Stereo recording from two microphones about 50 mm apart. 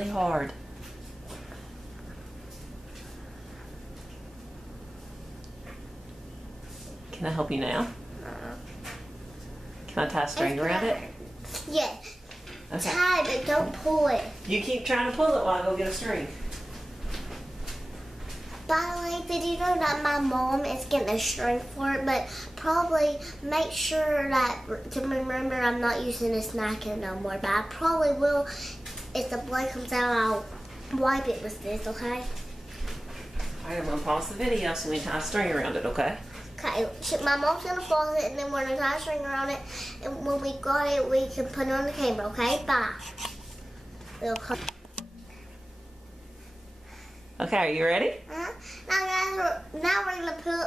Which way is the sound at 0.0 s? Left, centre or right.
Centre.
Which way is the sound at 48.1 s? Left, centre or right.
Centre.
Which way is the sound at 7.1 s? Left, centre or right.
Centre.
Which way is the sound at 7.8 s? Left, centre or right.
Centre.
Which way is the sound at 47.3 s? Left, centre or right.
Centre.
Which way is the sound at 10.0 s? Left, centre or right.
Centre.